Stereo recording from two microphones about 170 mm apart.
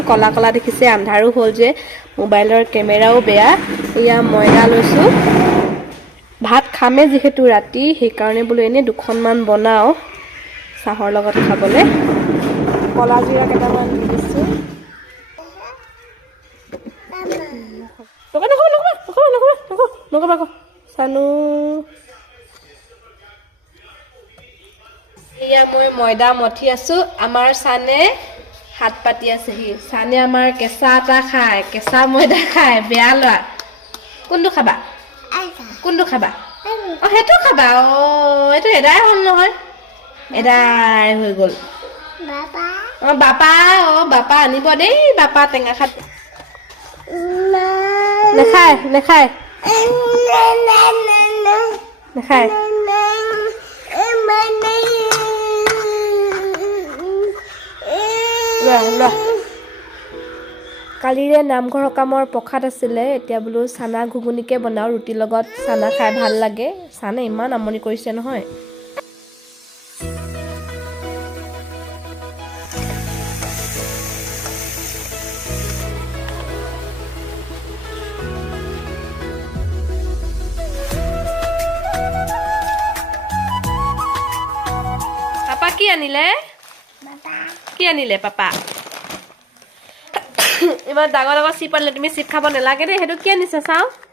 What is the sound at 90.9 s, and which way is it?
A woman's voice, centre (ahead or behind).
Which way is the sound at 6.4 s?
5° right (ahead or behind).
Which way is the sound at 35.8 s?
50° left (ahead or behind).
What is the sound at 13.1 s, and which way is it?
Speech, 25° right (ahead or behind).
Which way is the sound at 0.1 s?
20° right (ahead or behind).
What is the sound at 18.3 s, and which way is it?
Snicker, 30° right (ahead or behind).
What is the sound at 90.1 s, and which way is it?
Cough, centre (ahead or behind).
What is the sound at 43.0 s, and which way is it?
A woman's voice, 50° left (ahead or behind).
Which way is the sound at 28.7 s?
55° left (ahead or behind).